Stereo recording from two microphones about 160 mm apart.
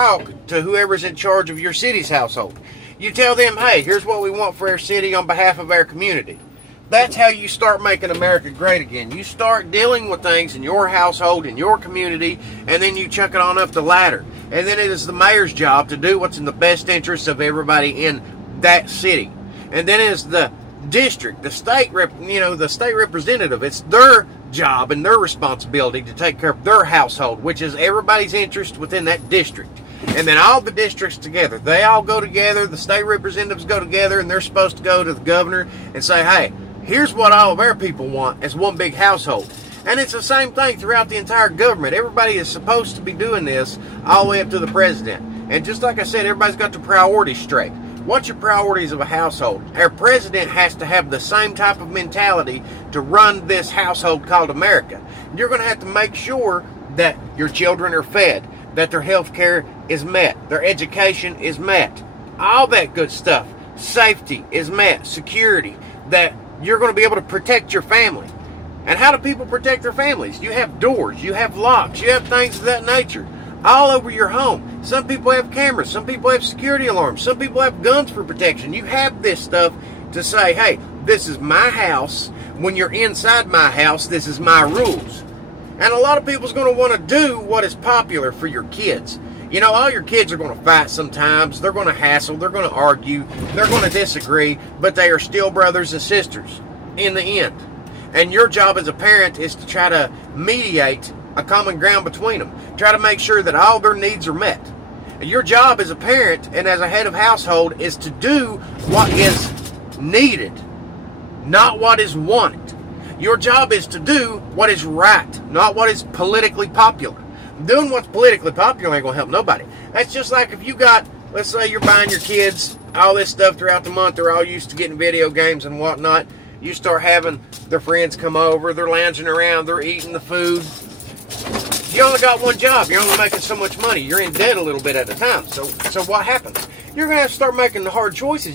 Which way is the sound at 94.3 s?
20° right (ahead or behind).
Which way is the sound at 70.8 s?
15° right (ahead or behind).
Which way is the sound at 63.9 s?
15° right (ahead or behind).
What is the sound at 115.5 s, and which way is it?
Speech, 15° right (ahead or behind).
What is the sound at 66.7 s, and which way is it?
A man's voice, 20° right (ahead or behind).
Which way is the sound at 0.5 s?
20° right (ahead or behind).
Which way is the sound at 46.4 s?
20° right (ahead or behind).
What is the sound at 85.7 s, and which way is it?
Speech, 15° right (ahead or behind).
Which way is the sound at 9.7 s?
20° right (ahead or behind).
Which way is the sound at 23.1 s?
20° right (ahead or behind).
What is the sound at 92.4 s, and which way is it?
Speech, 20° right (ahead or behind).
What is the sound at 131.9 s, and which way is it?
Speech, 20° right (ahead or behind).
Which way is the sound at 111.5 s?
20° right (ahead or behind).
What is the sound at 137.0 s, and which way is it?
Speech, 15° right (ahead or behind).